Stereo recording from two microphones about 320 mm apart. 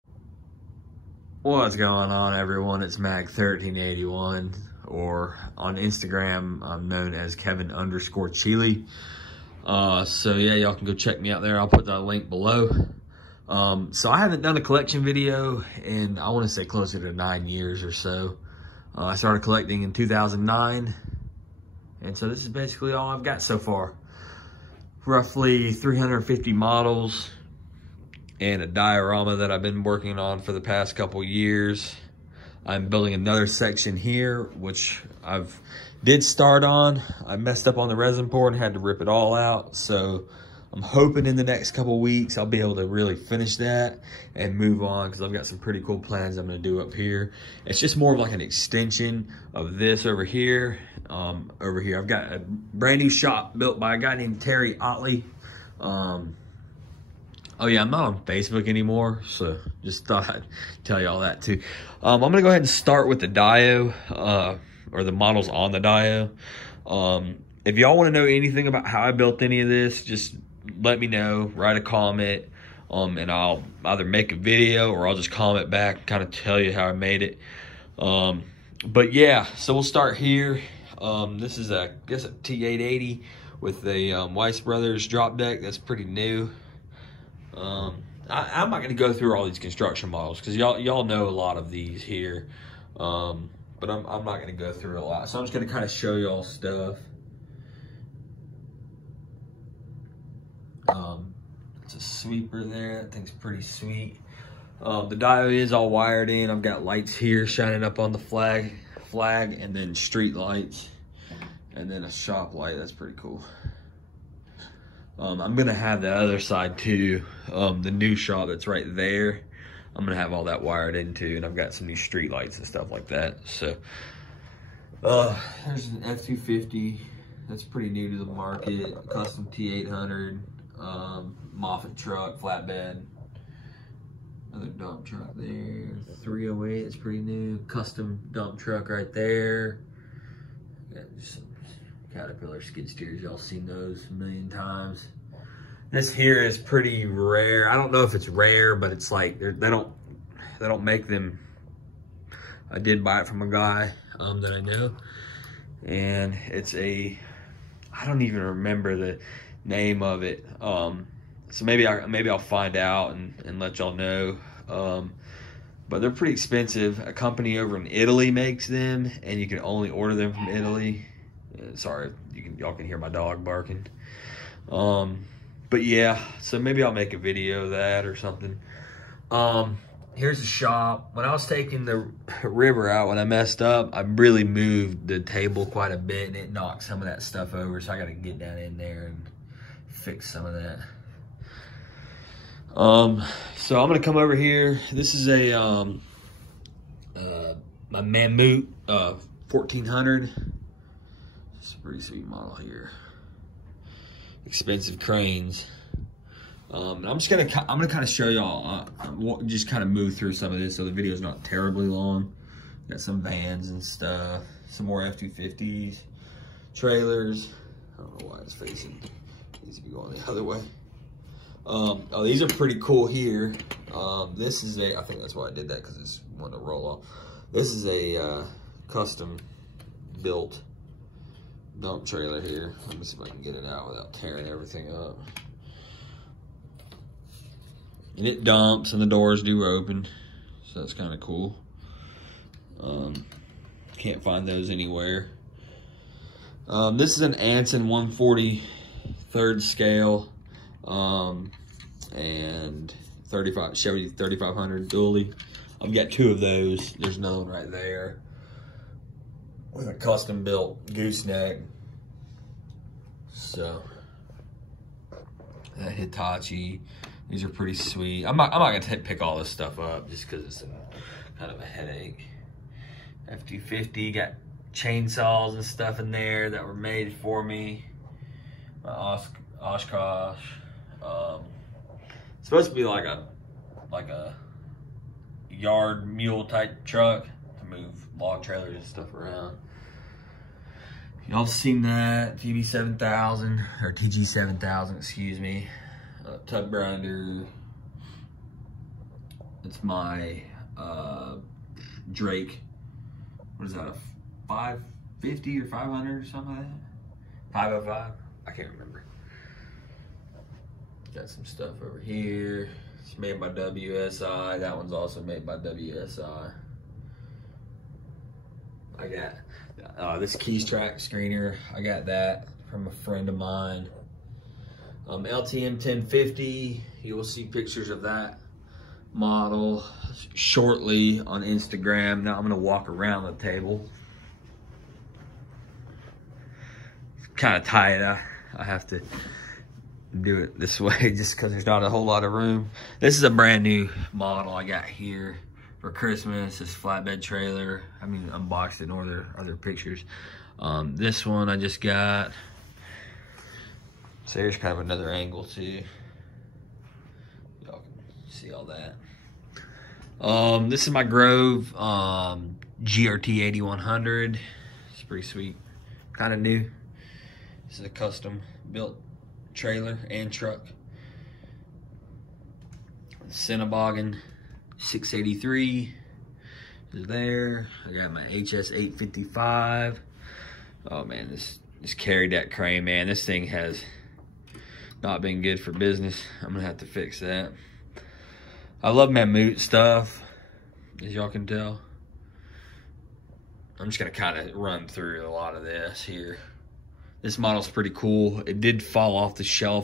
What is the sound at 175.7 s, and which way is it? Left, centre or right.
Speech, centre.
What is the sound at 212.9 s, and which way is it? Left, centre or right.
Speech, centre.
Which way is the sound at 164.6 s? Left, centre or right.
Centre.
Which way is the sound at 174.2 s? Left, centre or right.
Centre.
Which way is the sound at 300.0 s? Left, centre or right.
Centre.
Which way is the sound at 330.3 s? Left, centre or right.
Centre.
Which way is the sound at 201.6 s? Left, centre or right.
Centre.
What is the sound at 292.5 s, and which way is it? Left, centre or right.
Speech, centre.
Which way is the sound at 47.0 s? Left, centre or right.
Centre.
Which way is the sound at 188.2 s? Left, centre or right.
Centre.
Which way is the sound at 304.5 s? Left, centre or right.
Centre.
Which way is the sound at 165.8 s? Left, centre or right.
Centre.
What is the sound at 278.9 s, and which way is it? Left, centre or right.
Speech, centre.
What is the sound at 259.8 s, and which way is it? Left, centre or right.
Speech, centre.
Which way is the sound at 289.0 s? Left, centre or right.
Centre.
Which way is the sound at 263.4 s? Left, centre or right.
Centre.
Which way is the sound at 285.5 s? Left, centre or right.
Centre.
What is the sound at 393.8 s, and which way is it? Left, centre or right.
Speech, centre.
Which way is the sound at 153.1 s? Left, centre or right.
Centre.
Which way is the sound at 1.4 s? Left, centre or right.
Centre.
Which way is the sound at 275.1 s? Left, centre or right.
Centre.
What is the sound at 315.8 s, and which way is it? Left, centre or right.
Speech, centre.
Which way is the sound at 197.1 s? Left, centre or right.
Right.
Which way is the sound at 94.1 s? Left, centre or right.
Centre.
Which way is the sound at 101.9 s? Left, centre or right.
Centre.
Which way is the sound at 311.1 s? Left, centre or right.
Centre.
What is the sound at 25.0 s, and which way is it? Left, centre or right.
Speech, centre.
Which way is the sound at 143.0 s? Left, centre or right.
Centre.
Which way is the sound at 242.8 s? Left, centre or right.
Right.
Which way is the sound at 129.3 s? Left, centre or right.
Centre.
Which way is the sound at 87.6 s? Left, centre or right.
Centre.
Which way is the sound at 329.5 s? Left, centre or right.
Right.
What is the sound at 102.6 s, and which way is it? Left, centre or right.
Speech, centre.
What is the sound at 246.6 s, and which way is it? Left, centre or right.
Speech, centre.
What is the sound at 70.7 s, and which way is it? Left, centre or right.
Speech, centre.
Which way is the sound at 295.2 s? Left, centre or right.
Centre.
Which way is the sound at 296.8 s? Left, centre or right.
Centre.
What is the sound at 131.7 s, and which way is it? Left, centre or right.
Speech, centre.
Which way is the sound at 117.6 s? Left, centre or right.
Centre.